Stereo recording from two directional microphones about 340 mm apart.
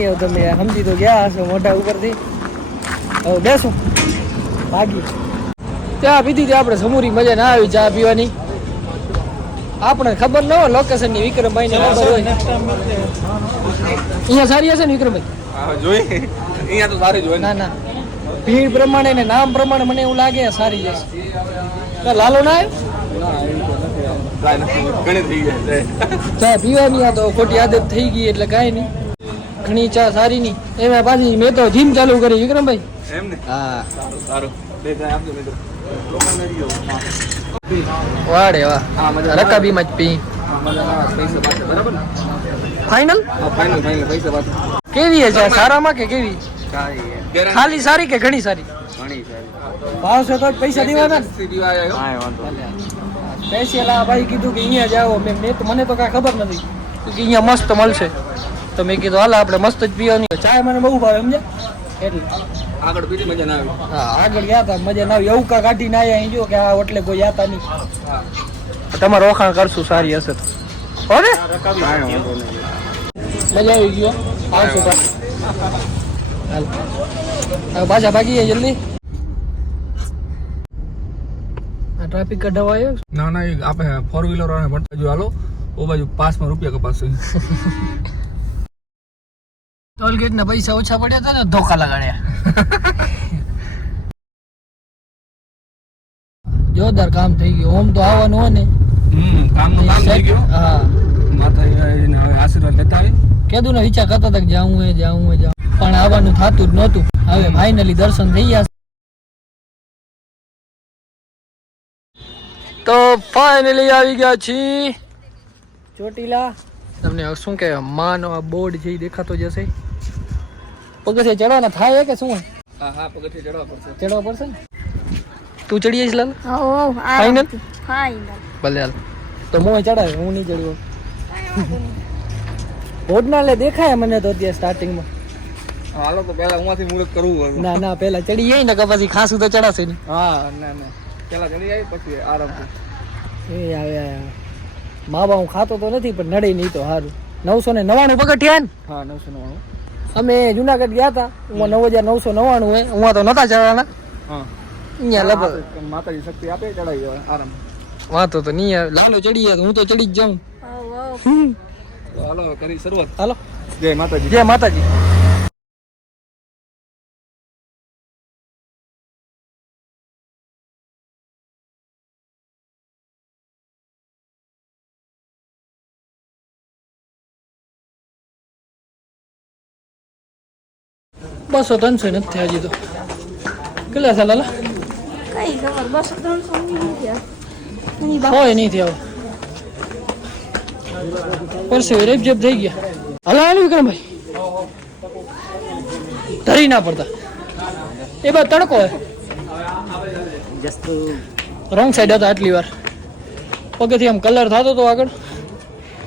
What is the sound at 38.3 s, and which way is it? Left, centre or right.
Speech, centre.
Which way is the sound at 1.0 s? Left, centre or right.
Centre.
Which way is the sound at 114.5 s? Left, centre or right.
Centre.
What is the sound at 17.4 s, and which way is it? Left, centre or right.
Speech, centre.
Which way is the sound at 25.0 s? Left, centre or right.
Centre.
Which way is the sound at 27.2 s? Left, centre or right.
Centre.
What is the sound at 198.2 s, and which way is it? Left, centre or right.
Speech, centre.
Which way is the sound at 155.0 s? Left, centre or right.
Centre.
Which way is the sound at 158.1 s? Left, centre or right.
Centre.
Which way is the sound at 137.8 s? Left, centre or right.
Centre.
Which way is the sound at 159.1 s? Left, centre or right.
Centre.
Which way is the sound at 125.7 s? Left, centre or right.
Centre.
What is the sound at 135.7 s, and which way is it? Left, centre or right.
Speech, left.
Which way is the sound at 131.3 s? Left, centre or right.
Right.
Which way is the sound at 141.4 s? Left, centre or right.
Right.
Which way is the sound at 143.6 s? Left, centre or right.
Centre.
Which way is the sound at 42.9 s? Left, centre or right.
Centre.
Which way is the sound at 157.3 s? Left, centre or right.
Right.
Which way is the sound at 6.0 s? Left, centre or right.
Centre.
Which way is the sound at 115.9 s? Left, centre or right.
Centre.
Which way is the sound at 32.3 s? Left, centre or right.
Centre.